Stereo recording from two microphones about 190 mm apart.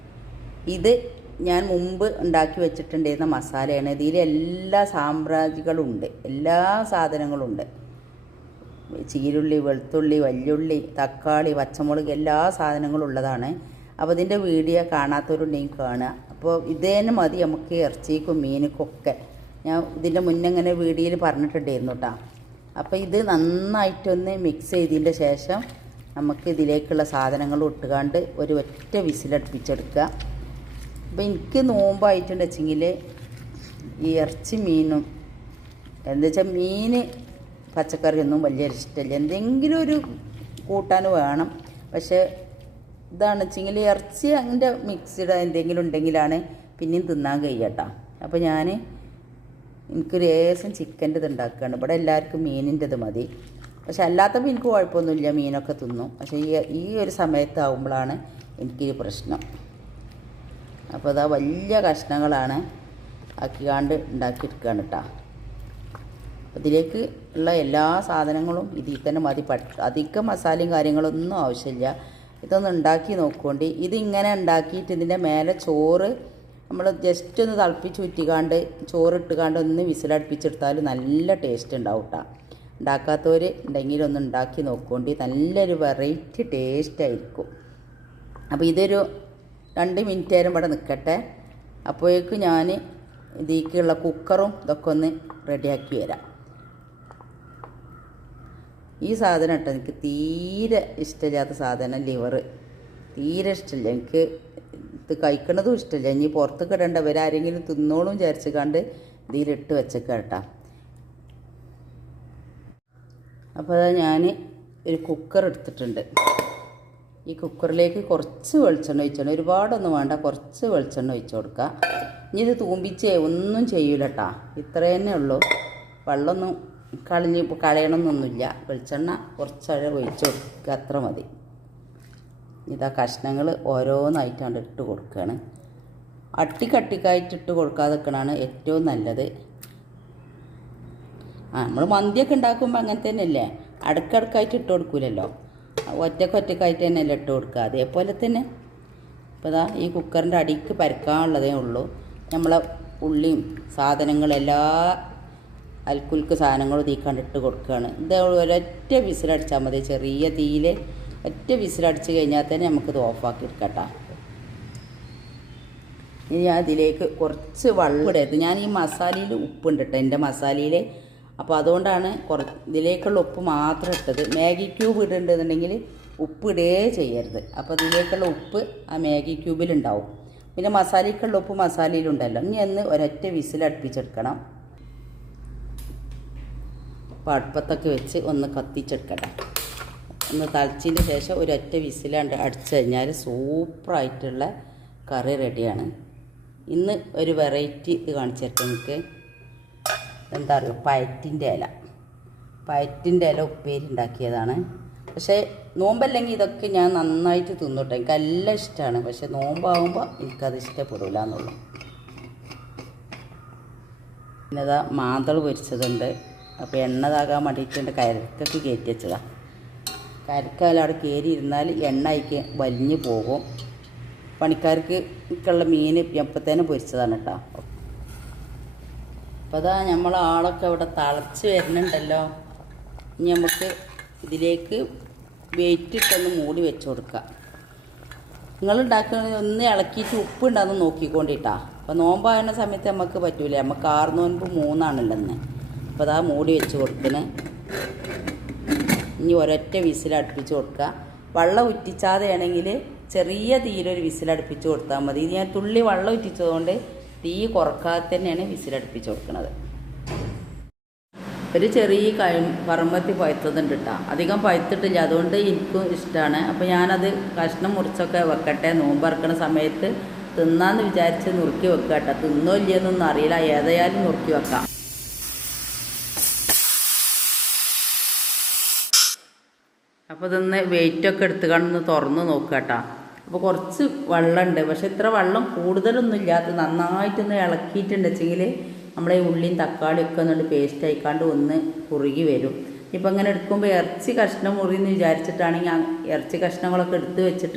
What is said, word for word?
ഇത് ഞാൻ മുമ്പ് ഉണ്ടാക്കി വെച്ചിട്ടുണ്ടായിരുന്ന മസാലയാണ്. ഇതിൽ എല്ലാ സാമ്രാജ്യങ്ങളും ഉണ്ട്, എല്ലാ സാധനങ്ങളും ഉണ്ട്. ചീരുള്ളി, വെളുത്തുള്ളി, വല്യുള്ളി, തക്കാളി, പച്ചമുളക് എല്ലാ സാധനങ്ങളും ഉള്ളതാണ്. അപ്പോൾ ഇതിൻ്റെ വീഡിയോ കാണാത്തവരുണ്ടെങ്കിൽ കാണുക. അപ്പോൾ ഇത് തന്നെ മതി നമുക്ക് ഇറച്ചിക്കും മീനുക്കൊക്കെ. ഞാൻ ഇതിൻ്റെ മുന്നേ ഇങ്ങനെ വീഡിയോയിൽ പറഞ്ഞിട്ടുണ്ടായിരുന്നു കേട്ടോ. അപ്പോൾ ഇത് നന്നായിട്ടൊന്ന് മിക്സ് ചെയ്തതിൻ്റെ ശേഷം നമുക്ക് ഇതിലേക്കുള്ള സാധനങ്ങൾ ഇട്ടുകാണ്ട് ഒരു ഒറ്റ വിസിലടുപ്പിച്ചെടുക്കുക. അപ്പോൾ എനിക്ക് നോമ്പായിട്ടുണ്ട് വെച്ചെങ്കിൽ ഈ ഇറച്ചി മീനും എന്താ വെച്ചാൽ മീൻ പച്ചക്കറിയൊന്നും വലിയ ഇഷ്ടമില്ല, എന്തെങ്കിലും ഒരു കൂട്ടാൻ വേണം. പക്ഷേ ഇതാണ് വെച്ചെങ്കിൽ ഇറച്ചി അതിൻ്റെ മിക്സ്ഡ് എന്തെങ്കിലും ഉണ്ടെങ്കിലാണ് പിന്നെയും തിന്നാൻ കഴിയട്ടോ. അപ്പോൾ ഞാൻ എനിക്കൊരു ഏകദേശം ചിക്കൻ്റെ ഇത് ഉണ്ടാക്കുകയാണ്. ഇവിടെ എല്ലാവർക്കും മീനിൻ്റെത് മതി. പക്ഷെ അല്ലാത്തപ്പോൾ എനിക്ക് കുഴപ്പമൊന്നുമില്ല, മീനൊക്കെ തിന്നും. പക്ഷേ ഈ ഈ ഒരു സമയത്താവുമ്പോഴാണ് എനിക്കൊരു പ്രശ്നം. അപ്പോൾ അതാ വലിയ കഷ്ണങ്ങളാണ് ആക്കിക്കാണ്ട് ഉണ്ടാക്കിയെടുക്കുകയാണ് കേട്ടോ. അതിലേക്ക് ഉള്ള എല്ലാ സാധനങ്ങളും ഇതിൽ തന്നെ മതി. അധികം മസാലയും കാര്യങ്ങളൊന്നും ആവശ്യമില്ല. ഇതൊന്ന് ഉണ്ടാക്കി നോക്കുകൊണ്ട് ഇതിങ്ങനെ ഉണ്ടാക്കിയിട്ട് ഇതിൻ്റെ മേലെ ചോറ് നമ്മൾ ജസ്റ്റ് ഒന്ന് തിളപ്പിച്ച് ഊറ്റിക്കാണ്ട് ചോറിട്ടുകാണ്ട് ഒന്ന് വിസിലടുപ്പിച്ചെടുത്താൽ നല്ല ടേസ്റ്റ് ഉണ്ടാവും കേട്ടോ. ഉണ്ടാക്കാത്തവർ ഉണ്ടെങ്കിൽ ഒന്ന് ഉണ്ടാക്കി നോക്കുകൊണ്ട് നല്ലൊരു വെറൈറ്റി ടേസ്റ്റ് ആയിരിക്കും. അപ്പോൾ ഇതൊരു രണ്ട് മിനിറ്റ് നേരം ഇവിടെ നിൽക്കട്ടെ. അപ്പോഴേക്കും ഞാൻ ഇതിലേക്കുള്ള കുക്കറും ഇതൊക്കെ ഒന്ന് റെഡിയാക്കി വരാം. ഈ സാധനം കേട്ടോ എനിക്ക് തീരെ ഇഷ്ടമില്ലാത്ത സാധനം, ലിവർ തീരെ ഇഷ്ടമില്ല. എനിക്ക് ഇത് കഴിക്കണതും ഇഷ്ടമില്ല. ഇനി പുറത്തേക്ക് ഇടേണ്ട ഇവരാരെങ്കിലും തിന്നോളും വിചാരിച്ച് കണ്ട് ഇതിലിട്ട് വെച്ചേക്ക കേട്ടോ. അപ്പോൾ അതാ ഞാൻ ഒരു കുക്കർ എടുത്തിട്ടുണ്ട്. ഈ കുക്കറിലേക്ക് കുറച്ച് വെളിച്ചെണ്ണ ഒഴിച്ചോണം, ഒരുപാടൊന്നും വേണ്ട, കുറച്ച് വെളിച്ചെണ്ണ ഒഴിച്ചു കൊടുക്കുക. ഇനി ഇത് തൂമ്പിച്ചേ ഒന്നും ചെയ്യൂല കേട്ടോ, ഇത്ര തന്നെ ഉള്ളൂ. വെള്ളമൊന്നും കളഞ്ഞ് കളയണമെന്നൊന്നുമില്ല. വെളിച്ചെണ്ണ കുറച്ചഴ ഒഴിച്ചു കൊടുക്കുക, അത്ര മതി. ഇതാ കഷ്ണങ്ങൾ ഓരോന്നായിട്ടാണ് ഇട്ട് കൊടുക്കുകയാണ്. അട്ടിക്കട്ടിക്കായിട്ട് ഇട്ട് കൊടുക്കാതൊക്കെയാണ് ഏറ്റവും നല്ലത്. ആ നമ്മൾ മന്തിയൊക്കെ ഉണ്ടാക്കുമ്പോൾ അങ്ങനെ തന്നെയല്ലേ, അടുക്കടുക്കായിട്ട് ഇട്ട് കൊടുക്കൂലല്ലോ, ഒറ്റക്കൊറ്റക്കായിട്ട് തന്നെയല്ലേ ഇട്ട് കൊടുക്കുക. അതേപോലെ തന്നെ ഇപ്പോൾ ഇതാ ഈ കുക്കറിൻ്റെ അടിക്ക് പരക്കാനുള്ളതേ ഉള്ളൂ. നമ്മളെ ഉള്ളിയും സാധനങ്ങളെല്ലാ അൽക്കുൽക്ക് സാധനങ്ങളും തീ കണ്ടിട്ട് കൊടുക്കുകയാണ്. ഇത് ഒരൊറ്റ വിസിലടിച്ചാൽ മതി, ചെറിയ തീയിൽ ഒറ്റ വിസിലടിച്ച് കഴിഞ്ഞാൽ തന്നെ നമുക്കിത് ഓഫാക്കി എടുക്കട്ടോ. ഇനി ഞാൻ ഇതിലേക്ക് കുറച്ച് വെള്ളം ഇടരുത്. ഞാൻ ഈ മസാലയിൽ ഉപ്പുണ്ട് കേട്ടോ, എൻ്റെ മസാലയിൽ. അപ്പോൾ അതുകൊണ്ടാണ് കുറ ഇതിലേക്കുള്ള ഉപ്പ് മാത്രം ഇട്ടത്. മാഗി ക്യൂബ് ഇടുന്നുണ്ടെന്നുണ്ടെങ്കിൽ ഉപ്പ് ഇടേ ചെയ്യരുത്. അപ്പോൾ ഇതിലേക്കുള്ള ഉപ്പ് ആ മാഗി ക്യൂബിലുണ്ടാവും. പിന്നെ മസാലയ്ക്കുള്ള ഉപ്പ് മസാലയിലുണ്ടല്ലോ. ഇനി ഒന്ന് ഒരൊറ്റ വിസിലടുപ്പിച്ചെടുക്കണം. അപ്പോൾ അടുപ്പത്തൊക്കെ വെച്ച് ഒന്ന് കത്തിച്ചെടുക്കട്ടെ. ഒന്ന് തളിച്ചതിന് ശേഷം ഒരൊറ്റ വിസിലാണ്ട് അടിച്ചു കഴിഞ്ഞാൽ സൂപ്പറായിട്ടുള്ള കറി റെഡിയാണ്. ഇന്ന് ഒരു വെറൈറ്റി ഇത് കാണിച്ചിട്ട് എനിക്ക് എന്താ പറയുക, പയറ്റിൻ്റെ ഇല പയറ്റിൻ്റെ ഇല ഉപ്പേരി ഉണ്ടാക്കിയതാണ്. പക്ഷേ നോമ്പല്ലെങ്കിൽ ഇതൊക്കെ ഞാൻ നന്നായിട്ട് തിന്നോട്ടെ, എനിക്ക് എല്ലാം ഇഷ്ടമാണ്. പക്ഷെ നോമ്പാകുമ്പോൾ എനിക്കത് ഇഷ്ടപ്പെടില്ല എന്നുള്ളൂ. പിന്നെ ഇതാ മാന്തൾ പൊരിച്ചതുണ്ട്. അപ്പോൾ എണ്ണ താകാൻ വേണ്ടിയിട്ടുണ്ട് കരക്കൊക്കെ കയറ്റി വെച്ചതാണ്. കരക്കാലും അവിടെ കയറി ഇരുന്നാൽ എണ്ണ അയക്ക് വലിഞ്ഞു പോകും. പണിക്കാർക്ക് ഒക്കെയുള്ള മീൻ എപ്പോഴത്തേനും പൊരിച്ചതാണ് കേട്ടോ. അപ്പോൾ അതാ നമ്മൾ ആളൊക്കെ ഇവിടെ തിളച്ച് വരുന്നുണ്ടല്ലോ. ഇനി നമുക്ക് ഇതിലേക്ക് വെയിറ്റ് ഇട്ടൊന്ന് മൂടി വെച്ച് കൊടുക്കാം. നിങ്ങൾ ഉണ്ടാക്കുന്നത് ഒന്ന് ഇളക്കിയിട്ട് ഉപ്പ് ഉണ്ടാകുന്ന നോക്കിക്കൊണ്ടിട്ടാ. അപ്പോൾ നോമ്പാകുന്ന സമയത്ത് നമുക്ക് പറ്റൂല, നമുക്ക് ആറ് നോൻപ് മൂന്നാണല്ലോ ഇന്ന്. അപ്പോൾ അതാ മൂടി വെച്ച് കൊടുക്കണേ. ഇനി ഒരൊറ്റ വിസിലടുപ്പിച്ച് കൊടുക്കുക. വെള്ളം ഉറ്റിച്ചാതെയാണെങ്കിൽ ചെറിയ തീയിലൊരു വിസിലടുപ്പിച്ച് കൊടുത്താൽ മതി. ഇത് ഞാൻ തുള്ളി വെള്ളം ഉറ്റിച്ചതുകൊണ്ട് തീ കുറക്കാതെ തന്നെയാണ് വിസിലടുപ്പിച്ച് കൊടുക്കുന്നത്. ഒരു ചെറിയ കഴ പറമ്പത്തി പഴുത്തതുണ്ട് കേട്ടോ, അധികം പഴുത്തിട്ടില്ല, അതുകൊണ്ട് എനിക്കും ഇഷ്ടമാണ്. അപ്പോൾ ഞാനത് കഷ്ണം മുറിച്ചൊക്കെ വെക്കട്ടെ, നോമ്പറക്കണ സമയത്ത് തിന്നാന്ന് വിചാരിച്ച് നുറുക്കി വെക്കുക കേട്ടോ. തിന്നോ ഇല്ലയെന്നൊന്നും അറിയില്ല, ഏതായാലും നുറുക്കി വെക്കാം. അപ്പോൾ ഇതൊന്ന് വെയിറ്റൊക്കെ എടുത്ത് കണ്ടൊന്ന് തുറന്ന് നോക്കുക കേട്ടോ. അപ്പോൾ കുറച്ച് വെള്ളമുണ്ട്, പക്ഷെ ഇത്ര വെള്ളം കൂടുതലൊന്നും ഇല്ലാത്ത നന്നായിട്ടൊന്ന് ഇളക്കിയിട്ടുണ്ട് വെച്ചെങ്കിൽ നമ്മളെ ഉള്ളിയും തക്കാളിയൊക്കെ ഒന്നുകൊണ്ട് പേസ്റ്റ് ആയിക്കാണ്ട് ഒന്ന് കുറുകി വരും. ഇപ്പം അങ്ങനെ എടുക്കുമ്പോൾ ഇറച്ചി കഷ്ണം മുറിയെന്ന് വിചാരിച്ചിട്ടാണെങ്കിൽ ഇറച്ചി കഷ്ണങ്ങളൊക്കെ എടുത്ത് വെച്ചിട്ട്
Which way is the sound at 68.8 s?
20° right (ahead or behind).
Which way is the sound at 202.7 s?
20° right (ahead or behind).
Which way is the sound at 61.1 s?
20° right (ahead or behind).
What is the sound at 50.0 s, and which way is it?
Speech, 15° right (ahead or behind).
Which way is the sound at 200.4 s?
15° right (ahead or behind).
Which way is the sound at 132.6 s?
20° right (ahead or behind).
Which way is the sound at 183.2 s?
15° right (ahead or behind).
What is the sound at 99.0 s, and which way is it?
A woman's voice, 20° right (ahead or behind).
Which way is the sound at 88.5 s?
20° right (ahead or behind).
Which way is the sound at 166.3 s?
15° right (ahead or behind).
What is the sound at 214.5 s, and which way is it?
A woman's voice, 10° right (ahead or behind).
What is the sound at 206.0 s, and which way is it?
A woman's voice, 20° right (ahead or behind).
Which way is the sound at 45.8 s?
15° right (ahead or behind).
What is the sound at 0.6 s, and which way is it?
Speech, 15° right (ahead or behind).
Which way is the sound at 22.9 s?
20° right (ahead or behind).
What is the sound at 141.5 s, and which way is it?
A man's voice, 25° right (ahead or behind).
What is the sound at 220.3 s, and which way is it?
A woman's voice, 25° right (ahead or behind).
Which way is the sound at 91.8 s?
20° right (ahead or behind).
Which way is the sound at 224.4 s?
20° right (ahead or behind).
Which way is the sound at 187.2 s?
20° right (ahead or behind).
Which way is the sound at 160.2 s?
30° right (ahead or behind).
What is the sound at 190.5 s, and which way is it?
Speech, 30° right (ahead or behind).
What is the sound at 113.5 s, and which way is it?
Speech, 15° right (ahead or behind).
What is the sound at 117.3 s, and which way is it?
A woman's voice, 20° right (ahead or behind).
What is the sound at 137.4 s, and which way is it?
A man's voice, 25° right (ahead or behind).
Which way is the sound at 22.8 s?
20° right (ahead or behind).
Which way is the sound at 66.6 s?
20° right (ahead or behind).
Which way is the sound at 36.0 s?
15° right (ahead or behind).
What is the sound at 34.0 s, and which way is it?
Speech, 15° right (ahead or behind).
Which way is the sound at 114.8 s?
15° right (ahead or behind).